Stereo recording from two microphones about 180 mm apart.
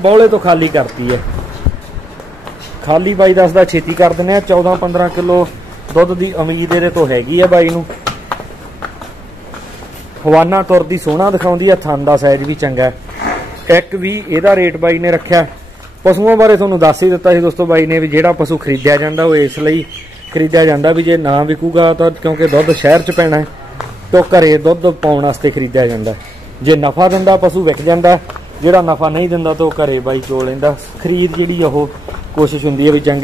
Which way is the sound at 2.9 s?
25° right (ahead or behind).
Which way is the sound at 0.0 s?
25° right (ahead or behind).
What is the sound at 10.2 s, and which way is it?
A man's voice, 10° right (ahead or behind).